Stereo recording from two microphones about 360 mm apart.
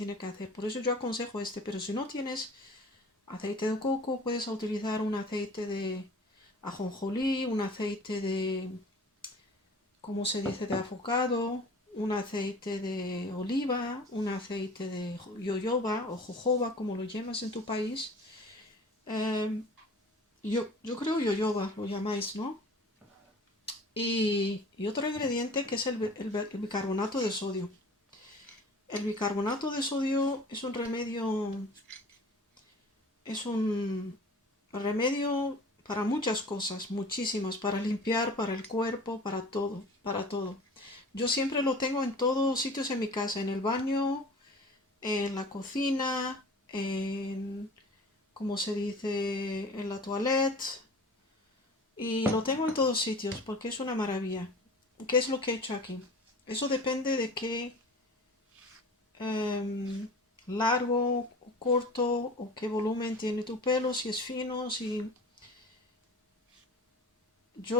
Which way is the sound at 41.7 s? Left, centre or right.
Centre.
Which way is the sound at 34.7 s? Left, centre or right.
Centre.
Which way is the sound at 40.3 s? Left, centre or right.
Centre.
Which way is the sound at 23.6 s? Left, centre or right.
Centre.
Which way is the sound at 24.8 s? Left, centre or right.
Centre.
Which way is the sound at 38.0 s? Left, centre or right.
Centre.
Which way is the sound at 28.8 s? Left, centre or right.
Centre.